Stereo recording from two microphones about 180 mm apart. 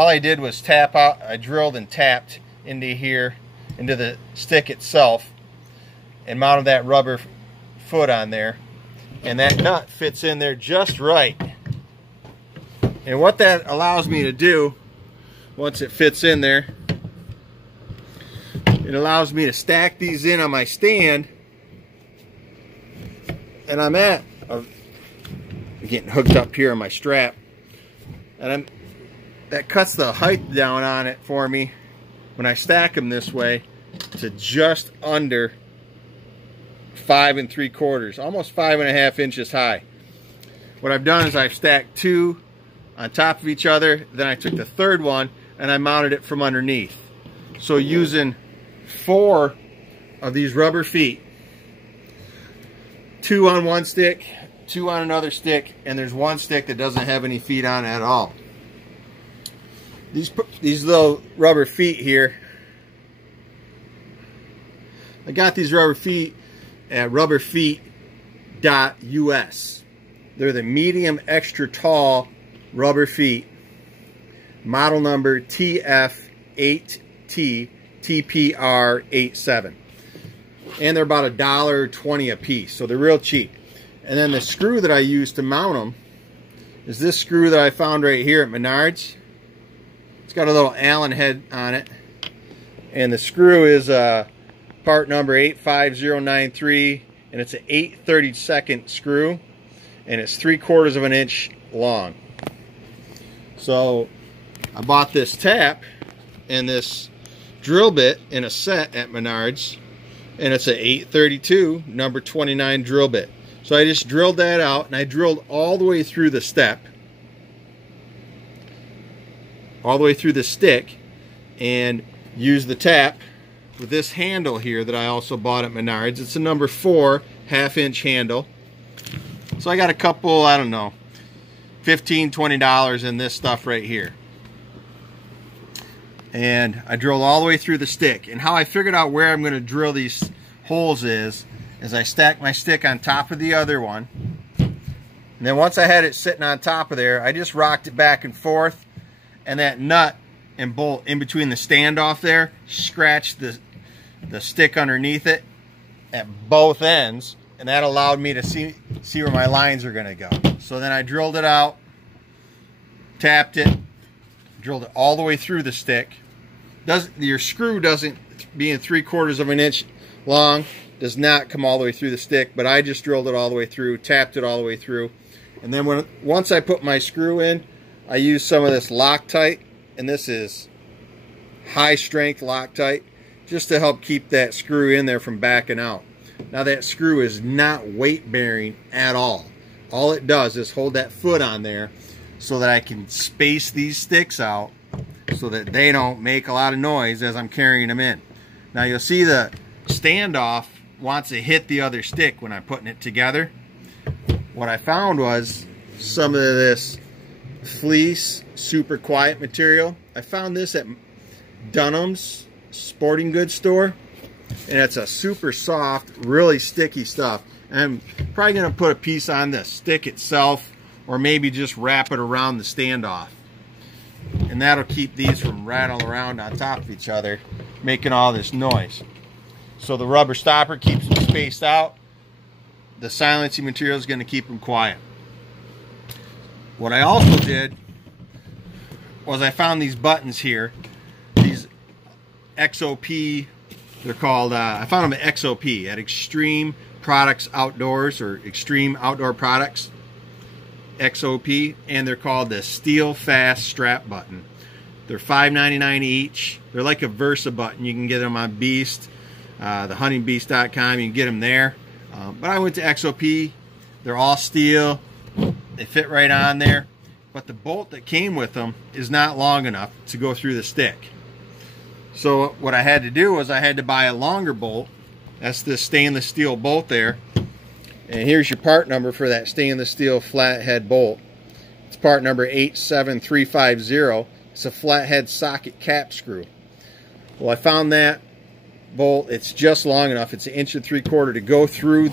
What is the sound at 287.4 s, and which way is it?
Speech, 10° right (ahead or behind).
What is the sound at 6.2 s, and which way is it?
Speech, 5° right (ahead or behind).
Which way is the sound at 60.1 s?
20° right (ahead or behind).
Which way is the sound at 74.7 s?
15° right (ahead or behind).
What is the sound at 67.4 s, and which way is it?
Speech, 15° right (ahead or behind).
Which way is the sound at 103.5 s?
30° right (ahead or behind).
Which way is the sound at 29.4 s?
15° right (ahead or behind).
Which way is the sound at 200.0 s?
Centre (ahead or behind).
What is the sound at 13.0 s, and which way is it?
Speech, 10° right (ahead or behind).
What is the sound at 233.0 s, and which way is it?
Speech, centre (ahead or behind).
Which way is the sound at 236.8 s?
10° right (ahead or behind).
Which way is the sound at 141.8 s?
25° right (ahead or behind).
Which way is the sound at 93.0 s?
15° right (ahead or behind).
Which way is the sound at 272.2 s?
10° right (ahead or behind).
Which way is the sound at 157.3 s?
Centre (ahead or behind).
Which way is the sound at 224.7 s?
10° right (ahead or behind).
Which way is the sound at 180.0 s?
5° right (ahead or behind).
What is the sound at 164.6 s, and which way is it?
Speech, 5° right (ahead or behind).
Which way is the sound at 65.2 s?
20° right (ahead or behind).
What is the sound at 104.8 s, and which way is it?
Speech, 15° right (ahead or behind).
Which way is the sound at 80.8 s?
10° right (ahead or behind).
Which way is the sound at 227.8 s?
5° left (ahead or behind).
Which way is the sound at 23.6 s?
15° right (ahead or behind).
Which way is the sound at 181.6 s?
5° right (ahead or behind).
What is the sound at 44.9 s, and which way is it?
Speech, 10° right (ahead or behind).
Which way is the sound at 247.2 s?
5° right (ahead or behind).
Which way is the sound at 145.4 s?
10° right (ahead or behind).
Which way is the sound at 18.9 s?
10° right (ahead or behind).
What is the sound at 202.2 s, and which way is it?
Speech, 5° right (ahead or behind).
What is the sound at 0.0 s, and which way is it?
Speech, 5° right (ahead or behind).